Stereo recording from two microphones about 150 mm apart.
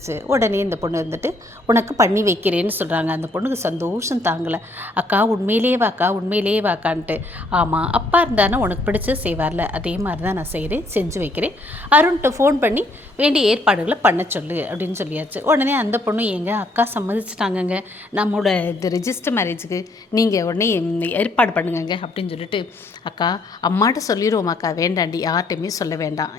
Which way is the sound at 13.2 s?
5° right (ahead or behind).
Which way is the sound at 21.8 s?
35° left (ahead or behind).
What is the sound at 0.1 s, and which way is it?
A woman's voice, 20° right (ahead or behind).